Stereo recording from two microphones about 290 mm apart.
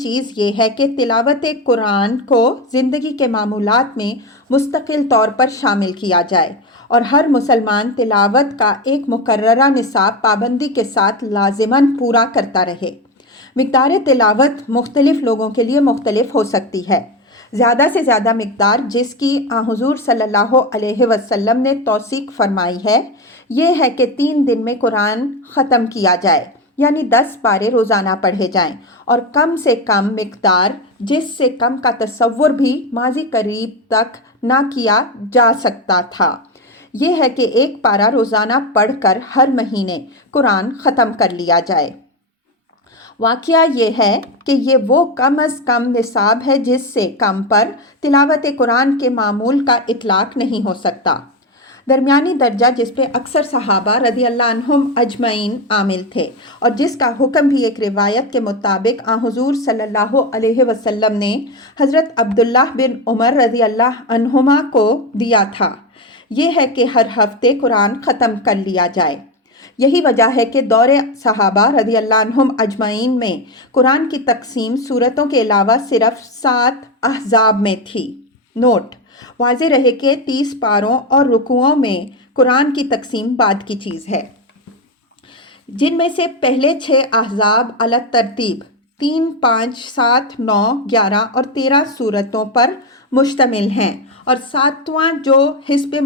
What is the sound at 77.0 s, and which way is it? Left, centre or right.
Speech, centre.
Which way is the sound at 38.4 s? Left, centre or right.
Centre.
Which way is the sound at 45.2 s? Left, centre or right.
Centre.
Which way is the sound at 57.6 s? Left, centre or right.
Centre.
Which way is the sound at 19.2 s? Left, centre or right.
Centre.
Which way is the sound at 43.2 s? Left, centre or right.
Centre.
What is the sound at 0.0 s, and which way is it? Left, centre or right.
A woman's voice, centre.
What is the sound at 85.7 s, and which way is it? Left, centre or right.
Speech, centre.